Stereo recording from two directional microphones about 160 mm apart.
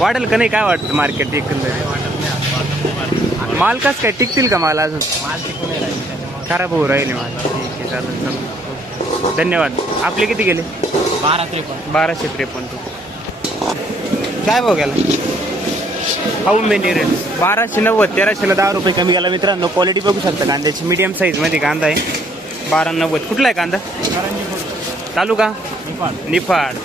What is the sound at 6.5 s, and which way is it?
Speech, 10° right (ahead or behind).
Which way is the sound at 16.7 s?
5° right (ahead or behind).